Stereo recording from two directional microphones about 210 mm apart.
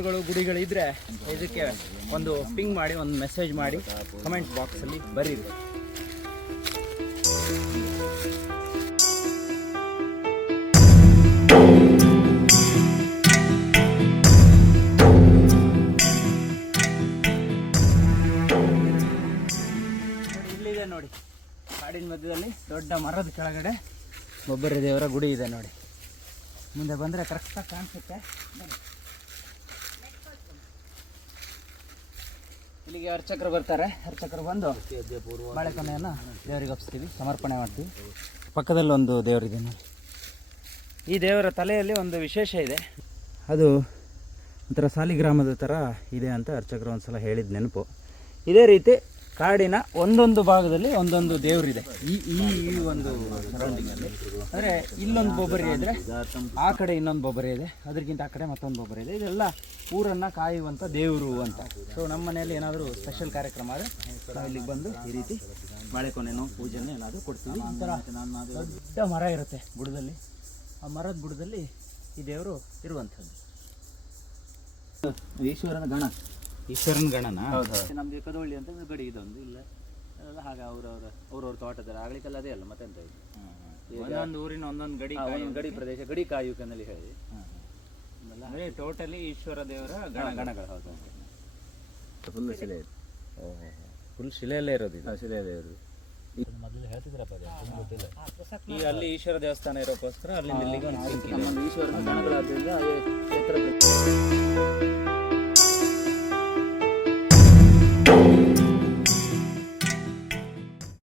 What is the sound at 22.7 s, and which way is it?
Speech, 20° left (ahead or behind).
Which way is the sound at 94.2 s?
20° left (ahead or behind).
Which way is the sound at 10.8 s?
Centre (ahead or behind).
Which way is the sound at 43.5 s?
10° left (ahead or behind).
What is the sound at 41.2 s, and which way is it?
Speech, 5° left (ahead or behind).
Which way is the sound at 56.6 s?
15° left (ahead or behind).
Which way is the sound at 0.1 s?
20° left (ahead or behind).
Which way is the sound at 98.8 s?
55° left (ahead or behind).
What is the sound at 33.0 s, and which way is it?
Speech, 20° left (ahead or behind).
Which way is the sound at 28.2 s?
55° right (ahead or behind).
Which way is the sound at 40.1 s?
55° right (ahead or behind).